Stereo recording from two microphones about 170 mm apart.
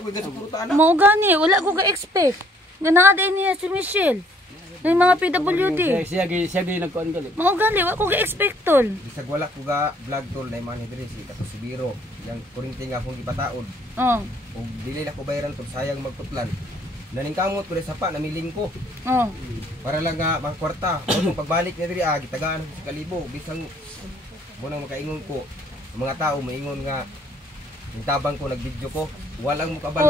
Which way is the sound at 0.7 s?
10° right (ahead or behind).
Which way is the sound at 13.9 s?
15° right (ahead or behind).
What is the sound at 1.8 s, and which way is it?
Speech, 20° right (ahead or behind).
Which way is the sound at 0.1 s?
25° left (ahead or behind).